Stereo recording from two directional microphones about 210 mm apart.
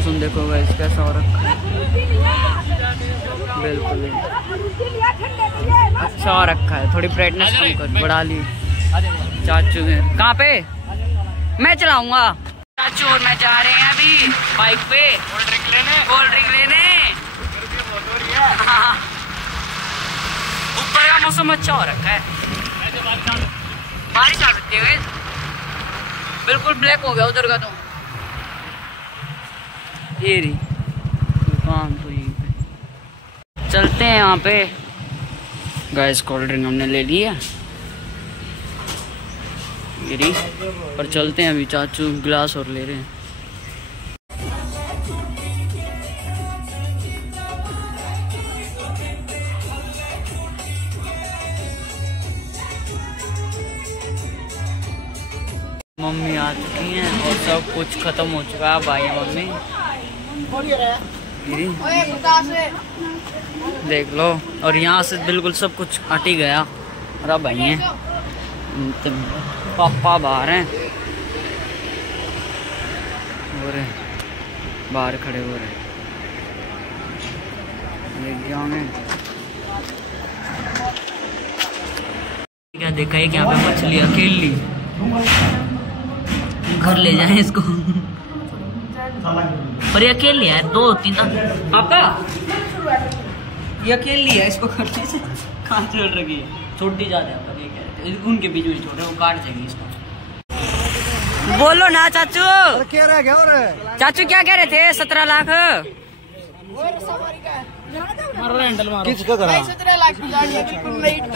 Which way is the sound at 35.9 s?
10° right (ahead or behind).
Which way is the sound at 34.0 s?
10° right (ahead or behind).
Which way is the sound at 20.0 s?
Centre (ahead or behind).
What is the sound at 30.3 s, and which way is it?
Speech, 5° right (ahead or behind).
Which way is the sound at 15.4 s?
Centre (ahead or behind).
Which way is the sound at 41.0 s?
10° right (ahead or behind).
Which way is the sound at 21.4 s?
5° right (ahead or behind).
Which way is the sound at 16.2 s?
10° right (ahead or behind).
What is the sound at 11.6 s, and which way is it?
Speech, 10° right (ahead or behind).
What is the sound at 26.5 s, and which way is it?
Speech, 25° left (ahead or behind).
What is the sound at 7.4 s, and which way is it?
Speech, 40° right (ahead or behind).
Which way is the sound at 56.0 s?
10° right (ahead or behind).